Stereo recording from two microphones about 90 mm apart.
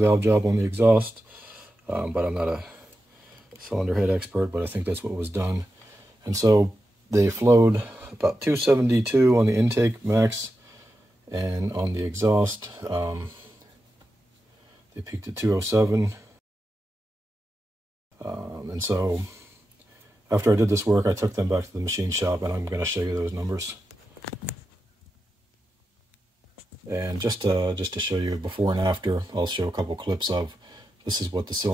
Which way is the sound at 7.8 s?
25° right (ahead or behind).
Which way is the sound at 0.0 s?
30° right (ahead or behind).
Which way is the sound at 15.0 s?
40° right (ahead or behind).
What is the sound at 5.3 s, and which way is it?
Speech, 40° right (ahead or behind).